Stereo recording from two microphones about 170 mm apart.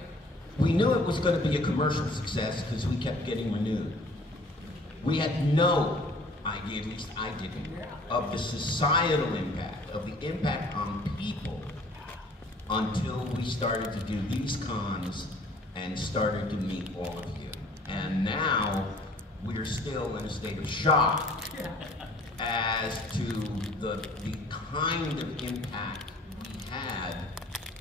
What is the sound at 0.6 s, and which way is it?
A man's voice, 30° left (ahead or behind).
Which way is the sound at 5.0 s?
30° left (ahead or behind).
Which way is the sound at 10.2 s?
30° left (ahead or behind).